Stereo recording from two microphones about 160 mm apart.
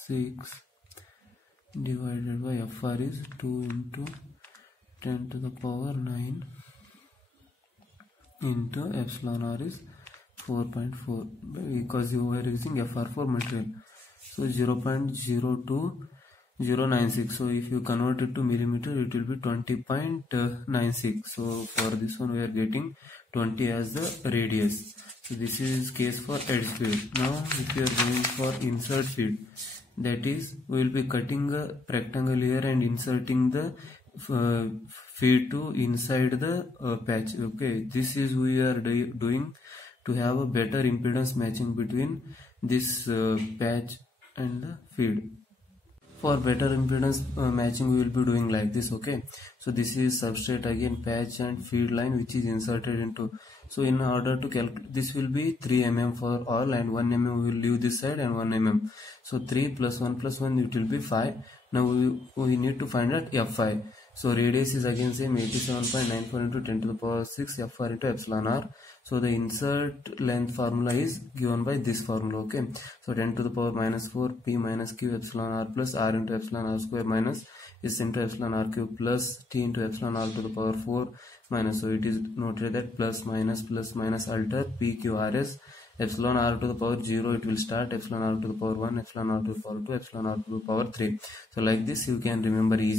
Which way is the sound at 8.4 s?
15° left (ahead or behind).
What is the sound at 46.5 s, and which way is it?
Speech, 25° left (ahead or behind).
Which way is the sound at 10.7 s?
20° left (ahead or behind).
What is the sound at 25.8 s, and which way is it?
Speech, 15° left (ahead or behind).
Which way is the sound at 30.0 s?
15° left (ahead or behind).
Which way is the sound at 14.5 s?
15° left (ahead or behind).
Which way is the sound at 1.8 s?
20° left (ahead or behind).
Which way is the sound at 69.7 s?
20° left (ahead or behind).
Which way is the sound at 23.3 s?
15° left (ahead or behind).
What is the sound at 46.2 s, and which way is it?
Speech, 20° left (ahead or behind).